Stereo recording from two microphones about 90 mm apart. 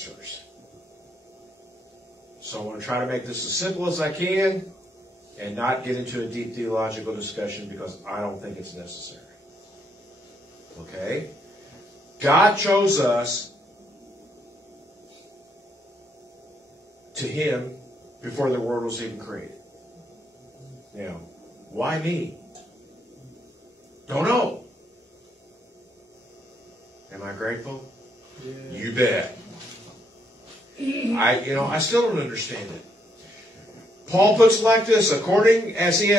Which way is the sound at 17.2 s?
Centre (ahead or behind).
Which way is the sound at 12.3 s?
35° right (ahead or behind).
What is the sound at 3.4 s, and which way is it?
A man's voice, 35° right (ahead or behind).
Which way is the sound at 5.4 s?
30° right (ahead or behind).